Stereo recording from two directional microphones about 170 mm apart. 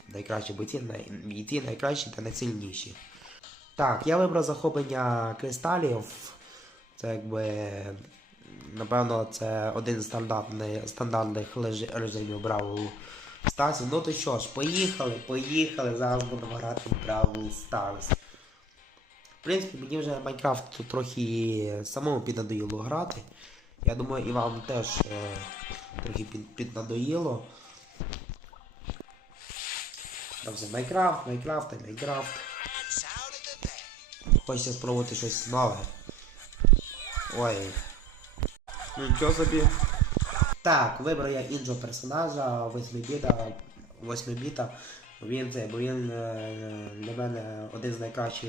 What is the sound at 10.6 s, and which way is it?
Speech, centre (ahead or behind).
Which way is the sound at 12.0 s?
10° left (ahead or behind).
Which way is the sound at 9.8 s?
Centre (ahead or behind).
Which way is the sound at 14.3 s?
15° left (ahead or behind).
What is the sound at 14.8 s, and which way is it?
Speech, 5° right (ahead or behind).